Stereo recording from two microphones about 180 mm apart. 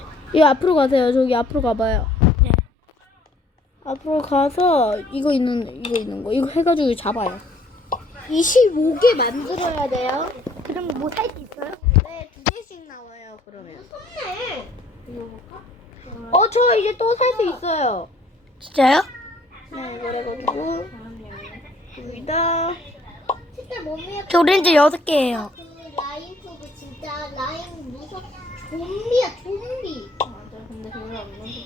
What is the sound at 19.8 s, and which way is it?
Speech, 35° left (ahead or behind).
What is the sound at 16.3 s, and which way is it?
Speech, 35° left (ahead or behind).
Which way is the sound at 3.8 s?
35° left (ahead or behind).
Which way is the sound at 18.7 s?
5° left (ahead or behind).